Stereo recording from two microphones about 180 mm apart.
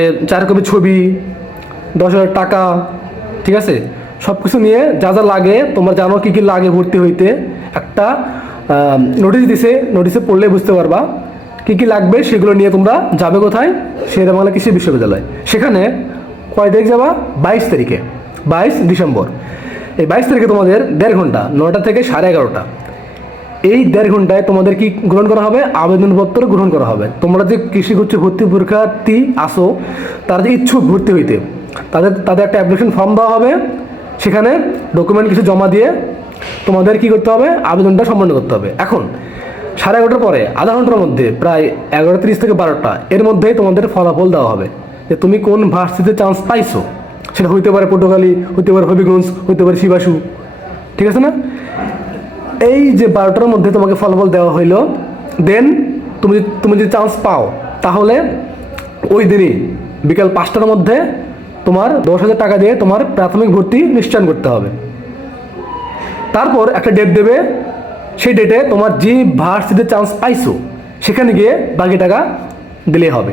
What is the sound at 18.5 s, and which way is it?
A woman's voice, 5° right (ahead or behind).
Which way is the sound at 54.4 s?
10° right (ahead or behind).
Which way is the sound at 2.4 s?
Centre (ahead or behind).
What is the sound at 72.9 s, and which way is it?
A man's voice, 15° right (ahead or behind).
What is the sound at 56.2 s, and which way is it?
A man's voice, 15° right (ahead or behind).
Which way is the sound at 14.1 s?
15° right (ahead or behind).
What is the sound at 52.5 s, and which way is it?
A man's voice, 10° right (ahead or behind).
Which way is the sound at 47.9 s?
15° right (ahead or behind).